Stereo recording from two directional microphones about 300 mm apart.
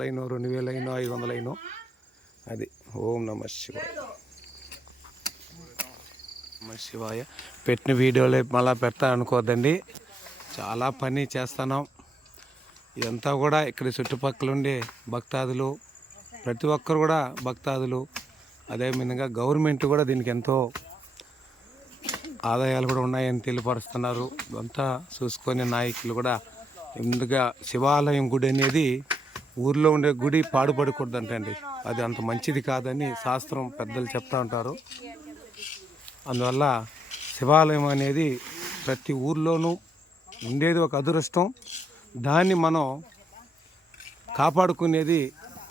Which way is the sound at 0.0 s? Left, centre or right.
Centre.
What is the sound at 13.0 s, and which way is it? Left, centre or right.
Speech, centre.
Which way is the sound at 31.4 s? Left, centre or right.
Centre.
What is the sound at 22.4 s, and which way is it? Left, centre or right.
Speech, centre.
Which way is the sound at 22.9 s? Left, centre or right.
Centre.